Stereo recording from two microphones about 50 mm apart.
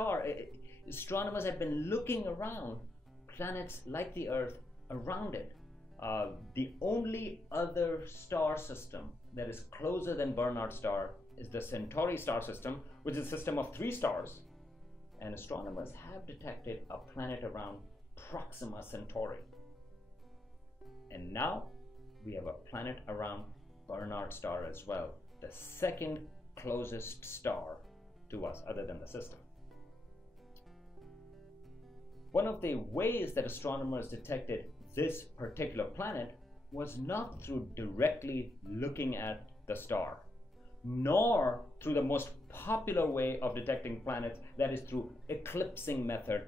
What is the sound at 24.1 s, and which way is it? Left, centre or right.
Speech, left.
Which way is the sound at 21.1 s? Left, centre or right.
Left.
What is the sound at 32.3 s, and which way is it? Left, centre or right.
Speech, left.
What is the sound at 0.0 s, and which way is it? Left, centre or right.
A woman's voice, left.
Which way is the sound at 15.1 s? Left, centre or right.
Left.